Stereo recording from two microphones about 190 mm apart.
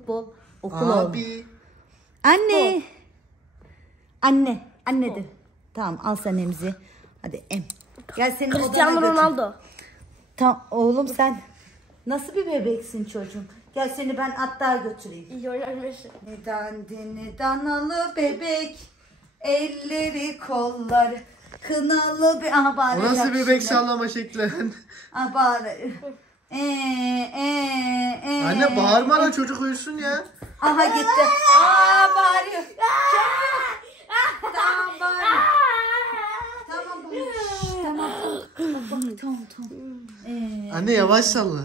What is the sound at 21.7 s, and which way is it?
Speech, 30° left (ahead or behind).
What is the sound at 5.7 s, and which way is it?
A woman's voice, 25° right (ahead or behind).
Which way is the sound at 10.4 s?
40° right (ahead or behind).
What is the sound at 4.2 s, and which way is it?
A woman's voice, 25° right (ahead or behind).